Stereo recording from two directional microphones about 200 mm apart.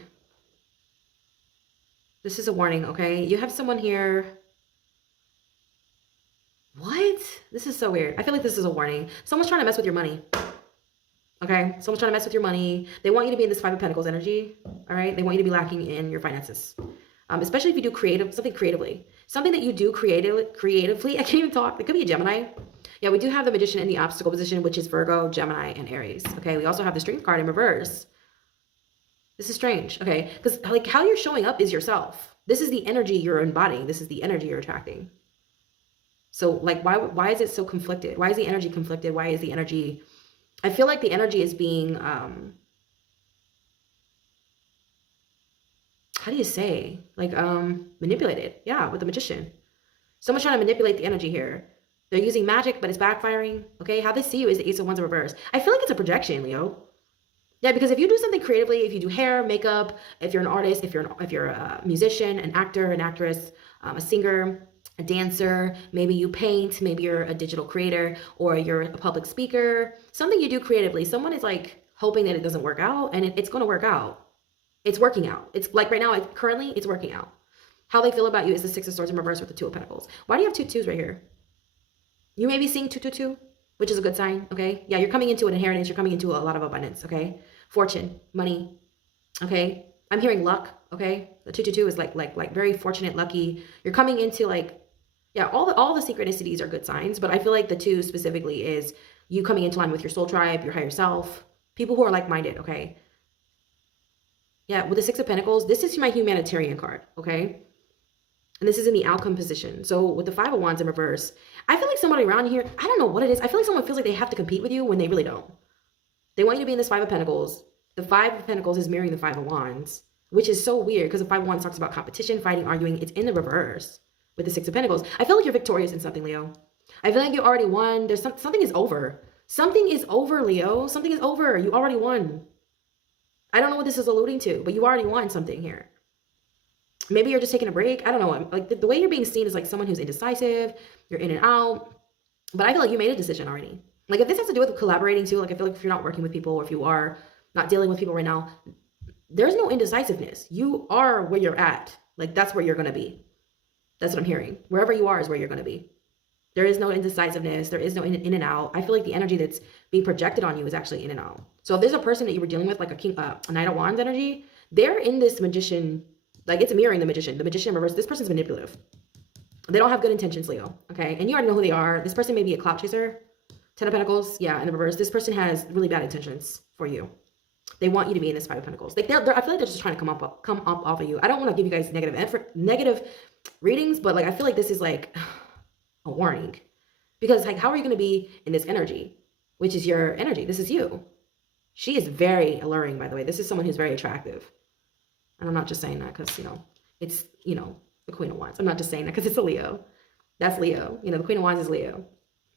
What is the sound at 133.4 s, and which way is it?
A woman's voice, 45° right (ahead or behind).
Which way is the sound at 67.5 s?
45° right (ahead or behind).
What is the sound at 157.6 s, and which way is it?
Speech, 45° right (ahead or behind).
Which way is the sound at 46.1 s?
45° right (ahead or behind).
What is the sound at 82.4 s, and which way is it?
Speech, 45° right (ahead or behind).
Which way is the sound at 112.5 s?
45° right (ahead or behind).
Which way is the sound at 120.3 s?
45° right (ahead or behind).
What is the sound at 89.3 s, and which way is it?
Speech, 45° right (ahead or behind).